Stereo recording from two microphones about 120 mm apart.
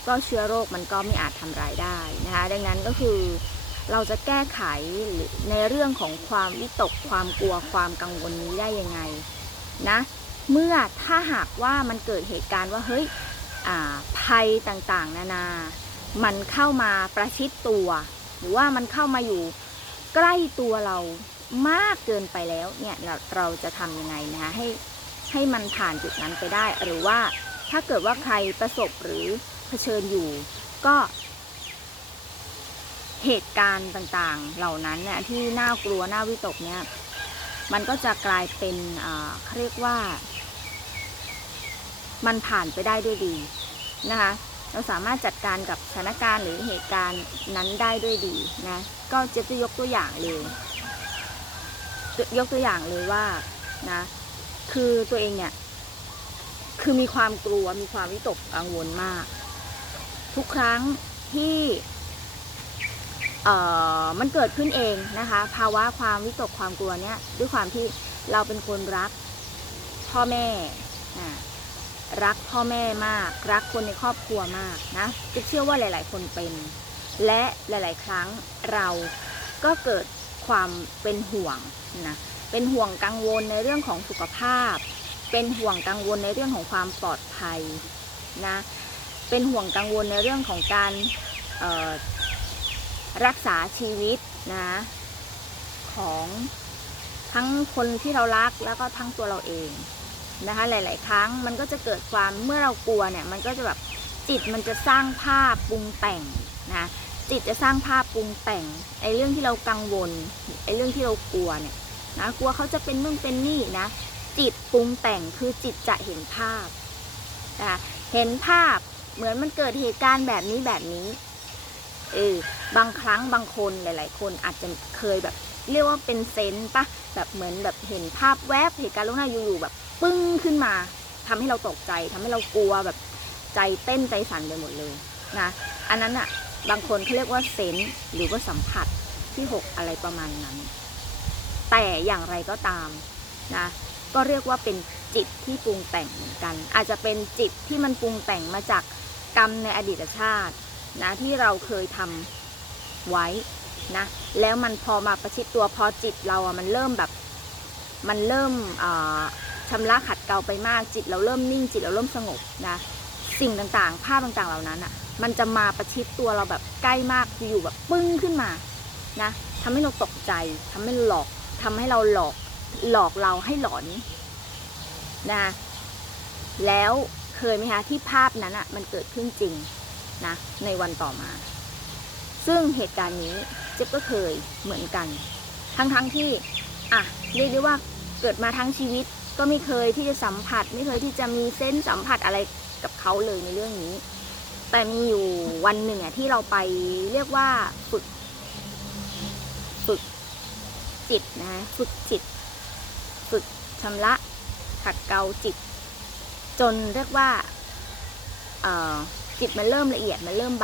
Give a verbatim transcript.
ก็เชื้อโรคมันก็ไม่อาจทำร้ายได้นะคะดังนั้นก็คือเราจะแก้ไขในเรื่องของความวิตกความกลัวความกังวลนี้ได้ยังไงนะเมื่อถ้าหากว่ามันเกิดเหตุการณ์ว่าเฮ้ยภัยต่างๆนานามันเข้ามาประชิดตัวหรือว่ามันเข้ามาอยู่ใกล้ตัวเรามากเกินไปแล้วเนี่ยเราเราจะทำยังไงนะคะให้ให้มันผ่านจุดนั้นไปได้หรือว่าถ้าเกิดว่าใครประสบหรือเผชิญอยู่ก็เหตุการณ์ต่างๆเหล่านั้นเนี่ยที่น่ากลัวน่าวิตกเนี่ยมันก็จะกลายเป็นเขาเรียกว่ามันผ่านไปได้ด้วยดีนะคะเราสามารถจัดการกับสถานการณ์หรือเหตุการณ์นั้นได้ด้วยดีนะก็จะจะยกตัวอย่างเลยยกตัวอย่างเลยว่านะคือตัวเองเนี่ยคือมีความกลัวมีความวิตกกังวลมากทุกครั้งที่เอ่อมันเกิดขึ้นเองนะคะภาวะความวิตกความกลัวเนี่ยด้วยความที่เราเป็นคนรักพ่อแม่อ่ารักพ่อแม่มากรักคนในครอบครัวมากนะจะเชื่อว่าหลายๆคนเป็นและหลายๆครั้งเราก็เกิดความเป็นห่วงนะเป็นห่วงกังวลในเรื่องของสุขภาพเป็นห่วงกังวลในเรื่องของความปลอดภัยนะเป็นห่วงกังวลในเรื่องของการเอ่อรักษาชีวิตนะของทั้งคนที่เรารักแล้วก็ทั้งตัวเราเองนะคะหลายๆครั้งมันก็จะเกิดความเมื่อเรากลัวเนี่ยมันก็จะแบบจิตมันจะสร้างภาพปรุงแต่งนะจิตจะสร้างภาพปรุงแต่งไอ้เรื่องที่เรากังวลไอ้เรื่องที่เรากลัวเนี่ยนะกลัวเขาจะเป็นนู่นเป็นนี่นะจิตปรุงแต่งคือจิตจะเห็นภาพนะเห็นภาพเหมือนมันเกิดเหตุการณ์แบบนี้แบบนี้เออบางครั้งบางคนหลายๆคนอาจจะเคยแบบเรียกว่าเป็นเซนส์ปะแบบเหมือนแบบเห็นภาพแวบเหตุการณ์ล่วงหน้าอยู่ๆแบบปึ้งขึ้นมาทำให้เราตกใจทำให้เรากลัวแบบใจเต้นใจสั่นไปหมดเลยนะอันนั้นอ่ะบางคนเขาเรียกว่าเซนส์หรือว่าสัมผัสที่หกอะไรประมาณนั้นแต่อย่างไรก็ตามนะก็เรียกว่าเป็นจิตที่ปรุงแต่งเหมือนกันอาจจะเป็นจิตที่มันปรุงแต่งมาจากกรรมในอดีตชาตินะที่เราเคยทำไว้นะแล้วมันพอมาประชิดตัวพอจิตเราอ่ะมันเริ่มแบบมันเริ่มชำระขัดเกลาไปมากจิตเราเริ่มนิ่งจิตเราเริ่มสงบนะสิ่งต่างๆภาพต่างๆเหล่านั้นอ่ะมันจะมาประชิดตัวเราแบบใกล้มากอยู่แบบปึ้งขึ้นมานะทำให้เราตกใจทำให้หลอกทำให้เราหลอกหลอกเราให้หลอนนะแล้วเคยไหมคะที่ภาพนั้นอ่ะมันเกิดขึ้นจริงนะในวันต่อมาซึ่งเหตุการณ์นี้เจ๊ก็เคยเหมือนกันทั้งๆ ท, ที่อ่ะเรียกได้ว่าเกิดมาทั้งชีวิตก็ไม่เคยที่จะสัมผัสไม่เคยที่จะมีเส้นสัมผัสอะไรกับเขาเลยในเรื่องนี้แต่มีอยู่วันหนึ่งอ่ะที่เราไปเรียกว่าฝึกฝึกจิตนะฝึกจิตฝึกชำระขัดเกลาจิตจนเรียกว่าเอ่อจิตมันเริ่มละเอียดมันเริ่ม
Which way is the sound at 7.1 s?
15° left (ahead or behind).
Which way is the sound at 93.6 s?
20° left (ahead or behind).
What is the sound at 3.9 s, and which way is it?
Speech, 20° left (ahead or behind).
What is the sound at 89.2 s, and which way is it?
Speech, 15° left (ahead or behind).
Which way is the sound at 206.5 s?
20° left (ahead or behind).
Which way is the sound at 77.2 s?
20° left (ahead or behind).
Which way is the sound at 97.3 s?
20° left (ahead or behind).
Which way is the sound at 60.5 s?
15° left (ahead or behind).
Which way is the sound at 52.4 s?
15° left (ahead or behind).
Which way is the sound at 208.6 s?
15° left (ahead or behind).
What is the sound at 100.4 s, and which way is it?
Speech, 20° left (ahead or behind).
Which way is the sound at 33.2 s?
15° left (ahead or behind).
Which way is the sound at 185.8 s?
20° left (ahead or behind).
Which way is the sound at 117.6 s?
20° left (ahead or behind).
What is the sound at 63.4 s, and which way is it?
Speech, 20° left (ahead or behind).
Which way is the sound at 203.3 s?
20° left (ahead or behind).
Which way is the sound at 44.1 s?
15° left (ahead or behind).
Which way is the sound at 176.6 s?
20° left (ahead or behind).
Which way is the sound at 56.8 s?
20° left (ahead or behind).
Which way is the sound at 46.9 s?
15° left (ahead or behind).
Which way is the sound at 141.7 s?
15° left (ahead or behind).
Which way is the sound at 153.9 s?
15° left (ahead or behind).